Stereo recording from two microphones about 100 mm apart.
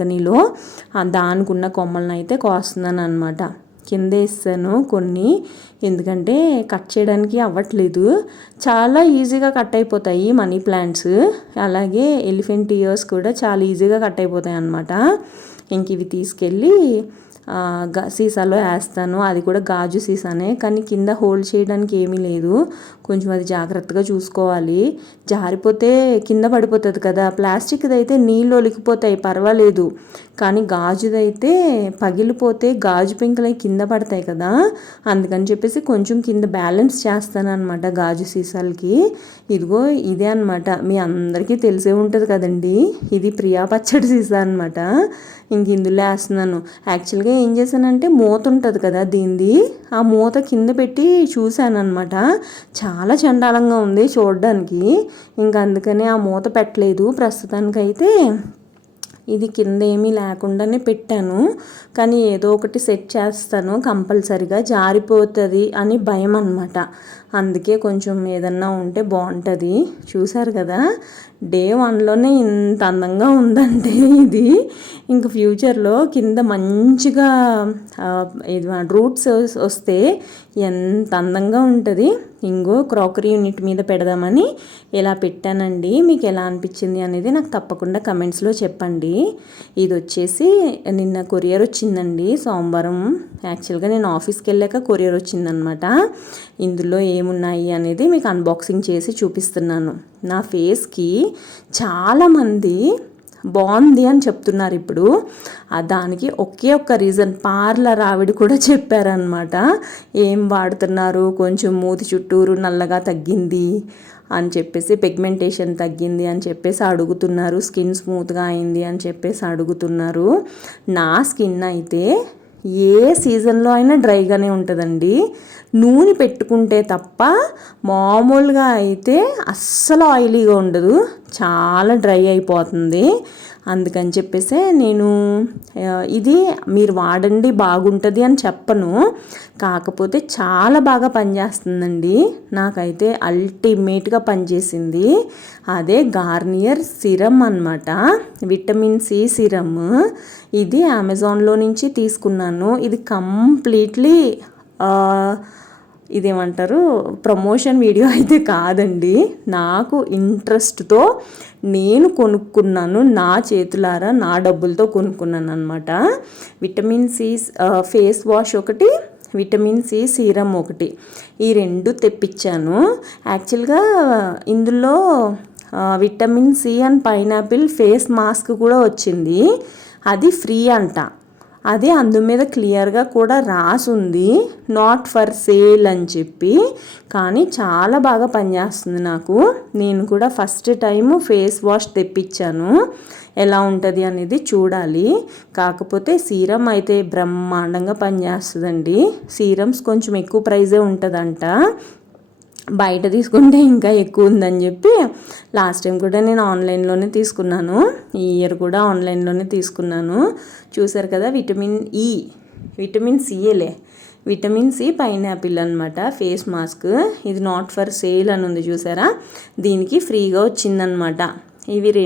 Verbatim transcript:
బాల్కనీలో దానికి ఉన్న కొమ్మలను అయితే కోస్తున్నాను అనమాట. కింద వేస్తాను కొన్ని, ఎందుకంటే కట్ చేయడానికి అవ్వట్లేదు. చాలా ఈజీగా కట్ అయిపోతాయి మనీ ప్లాంట్స్, అలాగే ఎలిఫెంట్ ఇయర్స్ కూడా చాలా ఈజీగా కట్ అయిపోతాయి అన్నమాట. ఇంక ఇవి తీసుకెళ్ళి సీసాలో వేస్తాను. అది కూడా గాజు సీసానే, కానీ కింద హోల్డ్ చేయడానికి ఏమీ లేదు. కొంచెం అది జాగ్రత్తగా చూసుకోవాలి, జారిపోతే కింద పడిపోతుంది కదా. ప్లాస్టిక్ది అయితే నీళ్ళు ఒలికిపోతాయి పర్వాలేదు, కానీ గాజుదైతే పగిలిపోతే గాజు పెంకులై కింద పడతాయి కదా. అందుకని చెప్పేసి కొంచెం కింద బ్యాలెన్స్ చేస్తాను అనమాట గాజు సీసాలకి. ఇదిగో ఇదే అనమాట, మీ అందరికీ తెలిసే ఉంటుంది కదండి, ఇది ప్రియా పచ్చడి సీసా అనమాట. ఇంక ఇందులో వేస్తున్నాను. యాక్చువల్గా ఏం చేశానంటే మూత ఉంటుంది కదా దీనిది, ఆ మూత కింద పెట్టి చూశాను అనమాట. చాలా చండాలంగా ఉంది చూడడానికి, ఇంక అందుకనే ఆ మూత పెట్టలేదు. ప్రస్తుతానికైతే ఇది కింద ఏమీ లేకుండానే పెట్టాను, కానీ ఏదో ఒకటి సెట్ చేస్తాను కంపల్సరిగా. జారిపోతుంది అని భయం అన్నమాట, అందుకే కొంచెం ఏదన్నా ఉంటే బాగుంటుంది. చూసారు కదా, డే వన్లోనే ఇంత అందంగా ఉందంటే ఇది ఇంక ఫ్యూచర్లో కింద మంచిగా రూట్స్ వస్తే ఎంత అందంగా ఉంటుంది. ఇంకో క్రాకరీ యూనిట్ మీద పెడదామని ఇలా పెట్టానండి. మీకు ఎలా అనిపించింది అనేది నాకు తప్పకుండా కమెంట్స్లో చెప్పండి. ఇది వచ్చేసి నిన్న కొరియర్ వచ్చిందండి, సోమవారం. యాక్చువల్గా నేను ఆఫీస్కి వెళ్ళాక కొరియర్ వచ్చిందనమాట. ఇందులో ఏమున్నాయి అనేది మీకు అన్బాక్సింగ్ చేసి చూపిస్తున్నాను. నా ఫేస్కి చాలామంది బాగుంది అని చెప్తున్నారు ఇప్పుడు. దానికి ఒకే ఒక్క రీజన్ పార్లర్ ఆవిడ కూడా చెప్పారనమాట. ఏం వాడుతున్నారు, కొంచెం మూతి చుట్టూరు నల్లగా తగ్గింది అని చెప్పేసి, పిగ్మెంటేషన్ తగ్గింది అని చెప్పేసి అడుగుతున్నారు, స్కిన్ స్మూత్గా అయింది అని చెప్పేసి అడుగుతున్నారు. నా స్కిన్ అయితే ఏ సీజన్లో అయినా డ్రైగానే ఉంటుందండి. నూనె పెట్టుకుంటే తప్ప మామూలుగా అయితే అస్సలు ఆయిలీగా ఉండదు, చాలా డ్రై అయిపోతుంది. అందుకని చెప్పేసి నేను ఇది మీరు వాడండి బాగుంటుంది అని చెప్పను, కాకపోతే చాలా బాగా పనిచేస్తుందండి. నాకైతే అల్టిమేట్గా పనిచేసింది. అదే గార్నియర్ సిరమ్ అన్నమాట, విటమిన్ సి సిరమ్. ఇది అమెజాన్లో నుంచి తీసుకున్నాను. ఇది కంప్లీట్లీ ఇదేమంటారు ప్రమోషన్ వీడియో అయితే కాదండి, నాకు ఇంట్రెస్ట్తో నేను కొనుక్కున్నాను, నా చేతులారా నా డబ్బులతో కొనుక్కున్నాను అనమాట. విటమిన్ సి ఫేస్ వాష్ ఒకటి, విటమిన్ సి సీరం ఒకటి, ఈ రెండు తెప్పించాను. యాక్చువల్గా ఇందులో vitamin C and pineapple face mask కూడా వచ్చింది, అది ఫ్రీ అంట. అదే అందు మీద క్లియర్గా కూడా రాసుంది నాట్ ఫర్ సేల్ అని చెప్పి, కానీ చాలా బాగా పనిచేస్తుంది నాకు. నేను కూడా ఫస్ట్ టైము ఫేస్ వాష్ తెప్పించాను, ఎలా ఉంటుంది అనేది చూడాలి. కాకపోతే సీరం అయితే బ్రహ్మాండంగా పనిచేస్తుందండి. సీరమ్స్ కొంచెం ఎక్కువ ప్రైజే ఉంటుందంట, బయట తీసుకుంటే ఇంకా ఎక్కువ ఉందని చెప్పి లాస్ట్ టైం కూడా నేను ఆన్లైన్లోనే తీసుకున్నాను, ఈ ఇయర్ కూడా ఆన్లైన్లోనే తీసుకున్నాను. చూసారు కదా, vitamin E vitamin సిఏలే vitamin C pineapple అనమాట ఫేస్ మాస్క్. ఇది నాట్ ఫర్ సేల్ అని ఉంది చూసారా, దీనికి ఫ్రీగా వచ్చిందనమాట. ఇవి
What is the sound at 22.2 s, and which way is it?
A woman's voice, 45° left (ahead or behind).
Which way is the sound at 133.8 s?
45° left (ahead or behind).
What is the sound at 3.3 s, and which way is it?
A woman's voice, 50° left (ahead or behind).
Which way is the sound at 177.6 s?
35° left (ahead or behind).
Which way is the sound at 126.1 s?
35° left (ahead or behind).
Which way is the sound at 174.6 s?
25° left (ahead or behind).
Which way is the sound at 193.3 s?
40° left (ahead or behind).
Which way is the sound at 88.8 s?
50° left (ahead or behind).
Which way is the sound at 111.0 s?
35° left (ahead or behind).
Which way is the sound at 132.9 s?
45° left (ahead or behind).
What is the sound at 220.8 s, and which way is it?
Speech, 15° left (ahead or behind).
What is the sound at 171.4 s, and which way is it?
A woman's voice, 30° left (ahead or behind).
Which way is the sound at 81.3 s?
45° left (ahead or behind).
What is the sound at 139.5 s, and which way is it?
Speech, 45° left (ahead or behind).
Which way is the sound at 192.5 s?
20° left (ahead or behind).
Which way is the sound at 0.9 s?
60° left (ahead or behind).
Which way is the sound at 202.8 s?
45° left (ahead or behind).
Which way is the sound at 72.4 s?
25° left (ahead or behind).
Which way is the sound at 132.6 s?
25° left (ahead or behind).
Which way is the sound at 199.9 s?
35° left (ahead or behind).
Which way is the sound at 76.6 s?
25° left (ahead or behind).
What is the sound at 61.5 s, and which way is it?
A woman's voice, 45° left (ahead or behind).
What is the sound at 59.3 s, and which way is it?
A woman's voice, 40° left (ahead or behind).